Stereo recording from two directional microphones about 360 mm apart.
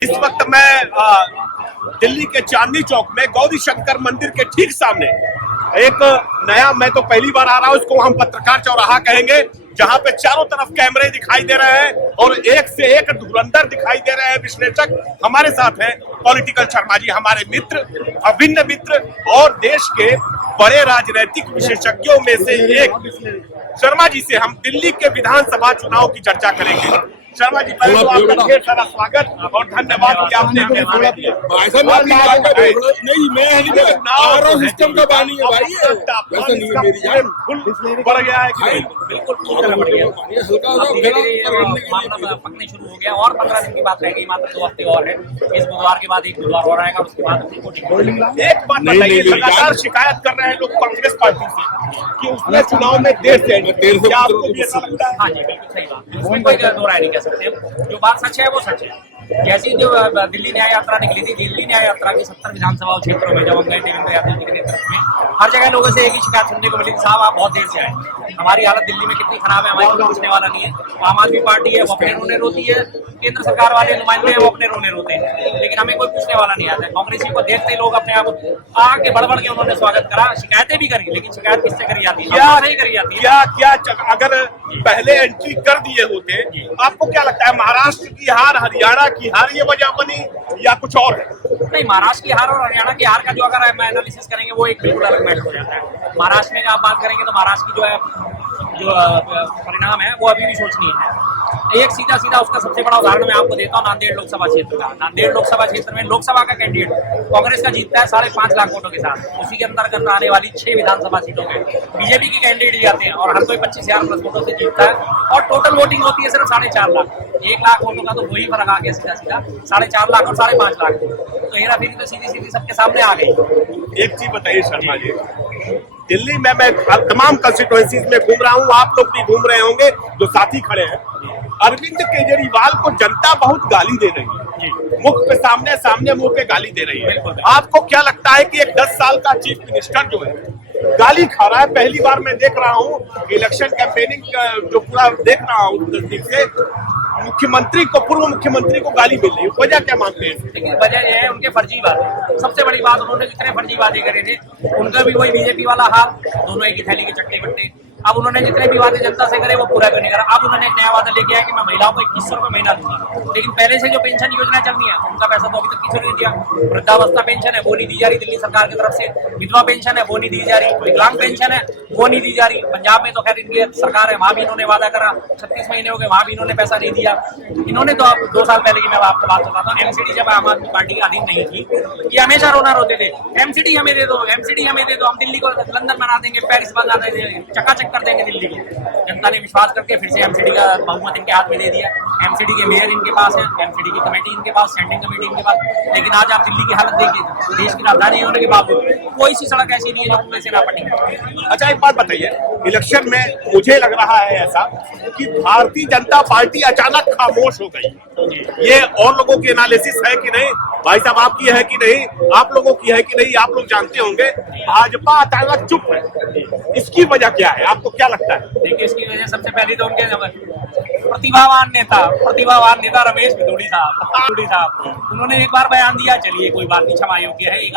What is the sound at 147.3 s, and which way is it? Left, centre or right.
Speech, centre.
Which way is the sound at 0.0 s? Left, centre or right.
Centre.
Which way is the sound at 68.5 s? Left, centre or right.
Centre.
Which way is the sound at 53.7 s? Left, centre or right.
Centre.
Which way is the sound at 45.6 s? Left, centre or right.
Centre.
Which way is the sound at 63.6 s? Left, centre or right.
Centre.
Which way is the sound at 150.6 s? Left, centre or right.
Centre.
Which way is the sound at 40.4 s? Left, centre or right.
Centre.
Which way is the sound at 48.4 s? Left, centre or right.
Centre.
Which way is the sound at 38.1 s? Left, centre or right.
Centre.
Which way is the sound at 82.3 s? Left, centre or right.
Centre.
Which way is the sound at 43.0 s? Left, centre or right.
Centre.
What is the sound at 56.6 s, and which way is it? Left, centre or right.
Speech, centre.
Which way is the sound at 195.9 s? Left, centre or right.
Centre.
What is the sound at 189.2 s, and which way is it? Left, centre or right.
A man's voice, centre.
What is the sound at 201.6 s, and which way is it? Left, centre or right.
A man's voice, centre.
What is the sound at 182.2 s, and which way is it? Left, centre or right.
A man's voice, centre.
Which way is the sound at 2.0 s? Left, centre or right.
Centre.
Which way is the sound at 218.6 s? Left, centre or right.
Centre.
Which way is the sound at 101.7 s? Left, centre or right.
Centre.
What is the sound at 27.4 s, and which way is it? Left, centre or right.
Speech, centre.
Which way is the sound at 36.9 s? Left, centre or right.
Centre.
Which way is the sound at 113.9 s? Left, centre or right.
Centre.